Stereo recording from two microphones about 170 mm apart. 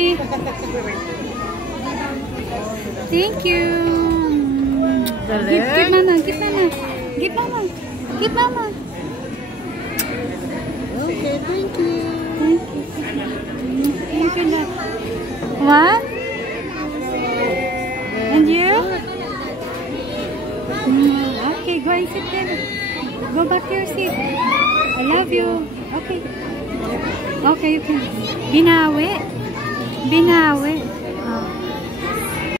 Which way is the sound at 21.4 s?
45° right (ahead or behind).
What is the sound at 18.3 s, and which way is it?
Music, 35° right (ahead or behind).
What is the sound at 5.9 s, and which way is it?
Speech, 60° right (ahead or behind).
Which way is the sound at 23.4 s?
50° right (ahead or behind).